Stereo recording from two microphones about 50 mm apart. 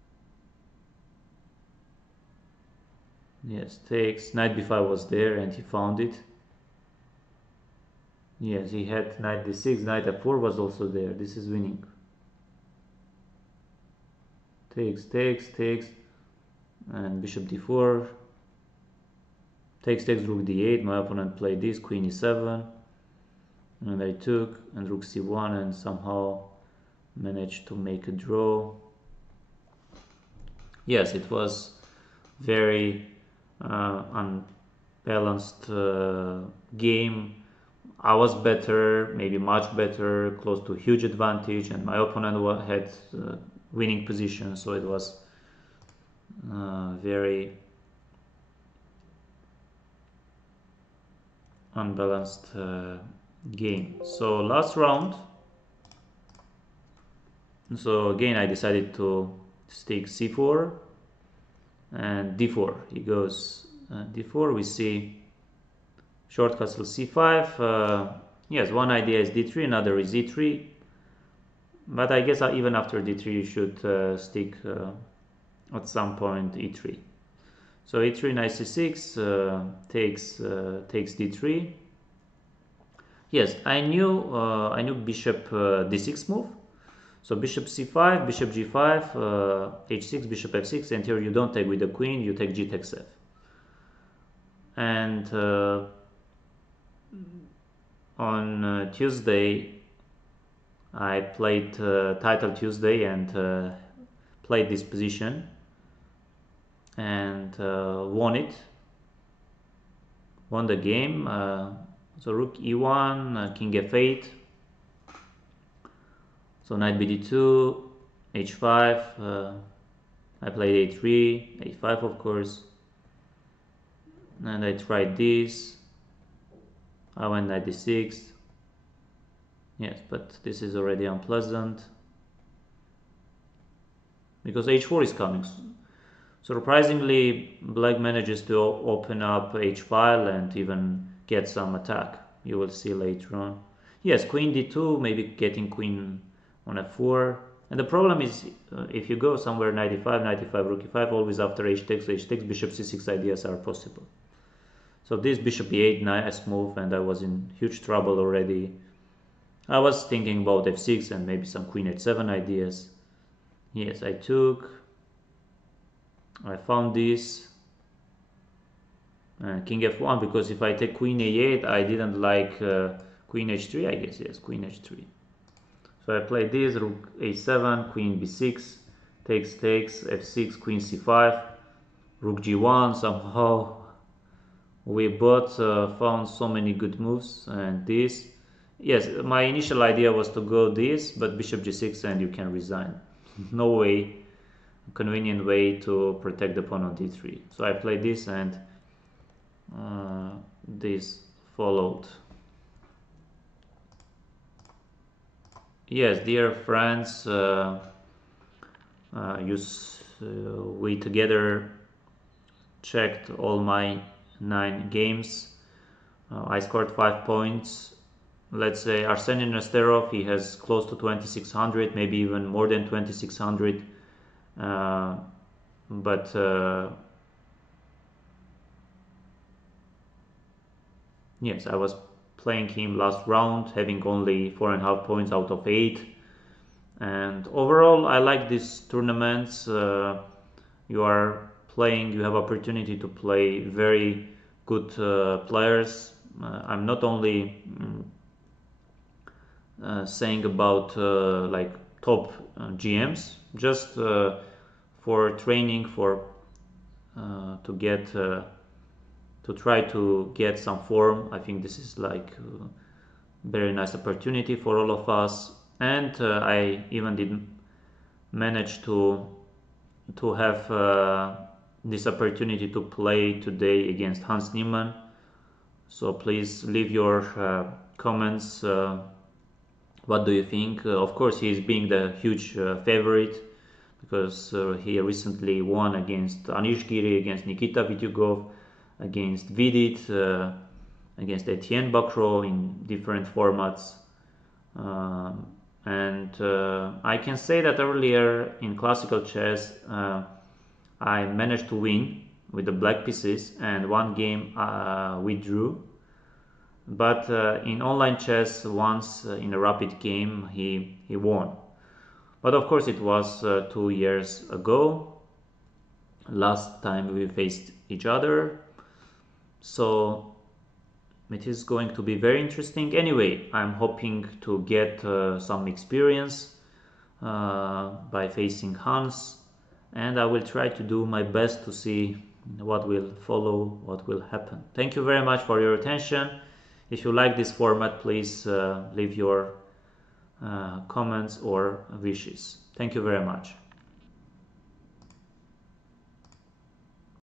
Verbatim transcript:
Yes, takes. Knight d five was there and he found it. Yes, he had knight d six, knight f four was also there. This is winning. Takes, takes, takes, and bishop d four. Takes, takes, rook d eight. My opponent played this, queen e seven, and I took, and rook c one, and somehow managed to make a draw. Yes, it was very uh, unbalanced uh, game. I was better, maybe much better, close to a huge advantage, and my opponent had uh, winning position, so it was uh, very unbalanced uh, game. So last round, so again I decided to stick c four and d four. He goes uh, d four, we see short castle c five. Uh, yes, one idea is d three, another is e three, but I guess even after d three you should uh, stick uh, at some point e three. So e three, knight c six, uh, takes uh, takes d three. Yes, I knew uh, I knew bishop uh, d six move. So bishop c five, bishop g five, uh, h six, bishop f six, and here you don't take with the queen, you take g takes f. And uh, on uh, Tuesday I played uh, Title Tuesday and uh, played this position and uh, won it, won the game. Uh, so rook e one, uh, king f eight, so knight b d two, h five, uh, I played a three, a five of course, and I tried this, I went knight d six, yes, but this is already unpleasant because h four is coming. Surprisingly, black manages to open up h file and even get some attack. You will see later on. Yes, queen d two, maybe getting queen on f four. And the problem is, uh, if you go somewhere knight e five, knight e five, rook e five, always after h takes, h takes, bishop c six ideas are possible. So this bishop e eight, nice move, and I was in huge trouble already. I was thinking about f six and maybe some queen h seven ideas. Yes, I took. I found this. Uh, king f one, because if I take queen a eight, I didn't like uh, queen h three, I guess. Yes, queen h three. So I play this, rook a seven, queen b six, takes, takes, f six, queen c five, rook g one. Somehow we both uh, found so many good moves, and this. Yes, my initial idea was to go this, but bishop g six and you can resign. No way, convenient way to protect the pawn on d three. So I played this, and uh, this followed. Yes, dear friends, uh, uh, you, uh, we together checked all my nine games. Uh, I scored five points. Let's say Arseniy Nesterov, he has close to twenty-six hundred, maybe even more than twenty-six hundred. Uh, but uh, yes, I was playing him last round, having only four and a half points out of eight. And overall, I like these tournaments. Uh, you are playing, you have opportunity to play very good uh, players. Uh, I'm not only mm, uh, saying about uh, like top uh, G Ms, just uh, for training, for uh, to get uh, to try to get some form. I think this is like a very nice opportunity for all of us. And uh, I even did manage to to have uh, this opportunity to play today against Hans Niemann. So please leave your uh, comments. Uh, what do you think? Uh, of course, he is being the huge uh, favorite, because uh, he recently won against Anish Giri, against Nikita Vityugov, against Vidit, uh, against Etienne Bacrot in different formats. Um, and uh, I can say that earlier in classical chess uh, I managed to win with the black pieces, and one game uh, we drew. But uh, in online chess, once uh, in a rapid game, he, he won. But of course it was uh, two years ago, last time we faced each other. So it is going to be very interesting. Anyway, I'm hoping to get uh, some experience uh, by facing Hans, and I will try to do my best to see what will follow, what will happen. Thank you very much for your attention. If you like this format, please uh, leave your uh, comments or wishes. Thank you very much.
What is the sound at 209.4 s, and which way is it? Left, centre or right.
Speech, centre.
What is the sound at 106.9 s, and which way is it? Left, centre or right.
Speech, centre.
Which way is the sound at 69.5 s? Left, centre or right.
Centre.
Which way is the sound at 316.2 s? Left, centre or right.
Left.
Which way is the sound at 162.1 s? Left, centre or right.
Centre.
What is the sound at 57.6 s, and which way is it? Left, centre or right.
Speech, centre.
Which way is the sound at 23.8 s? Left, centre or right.
Centre.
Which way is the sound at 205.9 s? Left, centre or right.
Centre.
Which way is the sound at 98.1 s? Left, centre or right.
Centre.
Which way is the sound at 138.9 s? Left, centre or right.
Centre.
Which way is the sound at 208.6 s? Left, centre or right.
Centre.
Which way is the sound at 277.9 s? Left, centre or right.
Centre.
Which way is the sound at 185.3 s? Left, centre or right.
Centre.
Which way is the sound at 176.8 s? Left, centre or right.
Centre.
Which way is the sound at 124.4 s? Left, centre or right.
Centre.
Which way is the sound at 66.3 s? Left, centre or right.
Centre.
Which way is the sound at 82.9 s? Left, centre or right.
Centre.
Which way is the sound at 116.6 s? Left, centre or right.
Centre.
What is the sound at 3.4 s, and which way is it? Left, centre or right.
Speech, centre.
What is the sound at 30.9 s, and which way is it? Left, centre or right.
Speech, centre.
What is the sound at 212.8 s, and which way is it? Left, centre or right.
Speech, centre.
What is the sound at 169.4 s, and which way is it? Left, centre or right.
Speech, centre.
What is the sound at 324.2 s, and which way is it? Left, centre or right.
Speech, left.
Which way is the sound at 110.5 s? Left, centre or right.
Centre.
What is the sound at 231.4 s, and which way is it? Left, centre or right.
Speech, centre.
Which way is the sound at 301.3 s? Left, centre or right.
Left.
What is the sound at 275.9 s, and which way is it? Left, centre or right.
Speech, centre.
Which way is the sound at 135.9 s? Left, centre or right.
Centre.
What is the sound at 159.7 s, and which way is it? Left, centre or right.
Speech, centre.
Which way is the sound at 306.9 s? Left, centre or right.
Left.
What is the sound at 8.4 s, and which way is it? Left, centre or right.
Speech, centre.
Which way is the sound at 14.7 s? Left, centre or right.
Centre.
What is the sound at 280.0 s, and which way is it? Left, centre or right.
Speech, centre.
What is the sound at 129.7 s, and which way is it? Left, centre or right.
Speech, centre.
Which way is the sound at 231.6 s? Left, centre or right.
Centre.